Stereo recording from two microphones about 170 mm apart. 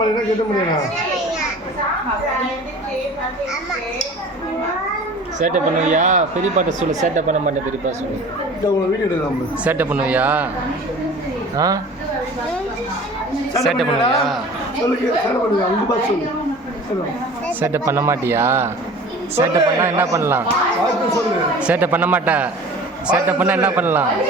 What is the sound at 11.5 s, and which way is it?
A woman's voice, 20° right (ahead or behind).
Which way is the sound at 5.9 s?
45° right (ahead or behind).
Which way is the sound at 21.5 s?
10° right (ahead or behind).